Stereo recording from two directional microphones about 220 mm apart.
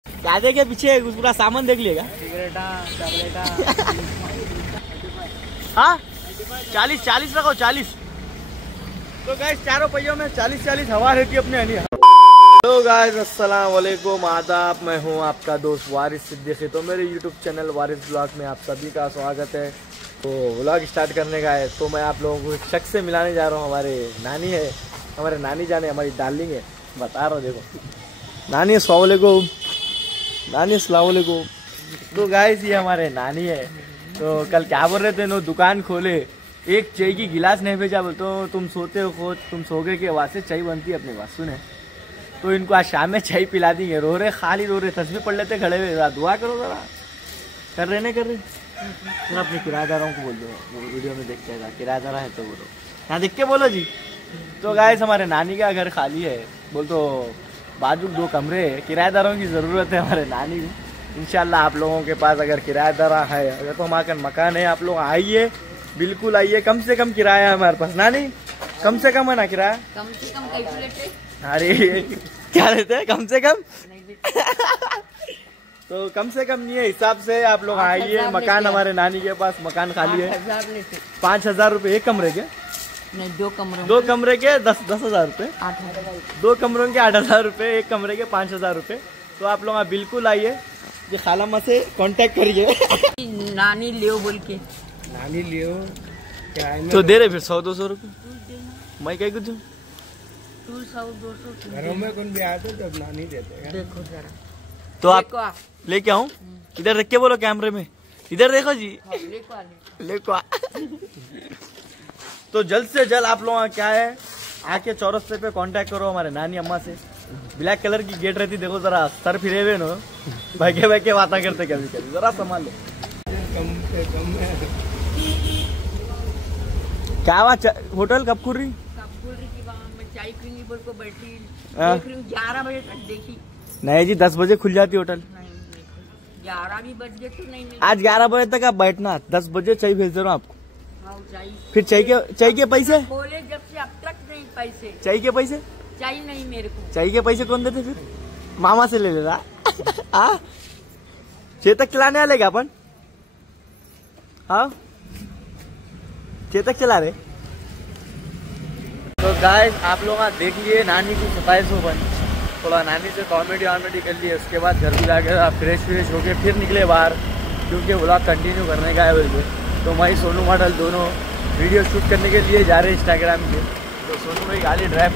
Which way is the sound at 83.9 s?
Centre (ahead or behind).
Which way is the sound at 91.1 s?
25° right (ahead or behind).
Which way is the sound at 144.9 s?
10° left (ahead or behind).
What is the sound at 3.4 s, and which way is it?
Speech, 15° right (ahead or behind).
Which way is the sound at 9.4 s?
5° right (ahead or behind).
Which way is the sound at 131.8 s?
5° left (ahead or behind).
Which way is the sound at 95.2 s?
45° right (ahead or behind).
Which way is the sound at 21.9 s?
10° right (ahead or behind).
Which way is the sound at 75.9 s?
15° right (ahead or behind).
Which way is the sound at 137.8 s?
10° left (ahead or behind).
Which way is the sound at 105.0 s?
Centre (ahead or behind).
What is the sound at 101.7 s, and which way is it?
Speech, 40° right (ahead or behind).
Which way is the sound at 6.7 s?
5° right (ahead or behind).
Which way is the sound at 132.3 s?
5° right (ahead or behind).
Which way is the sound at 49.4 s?
5° right (ahead or behind).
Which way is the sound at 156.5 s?
10° left (ahead or behind).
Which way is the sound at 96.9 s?
Centre (ahead or behind).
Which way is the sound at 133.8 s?
10° left (ahead or behind).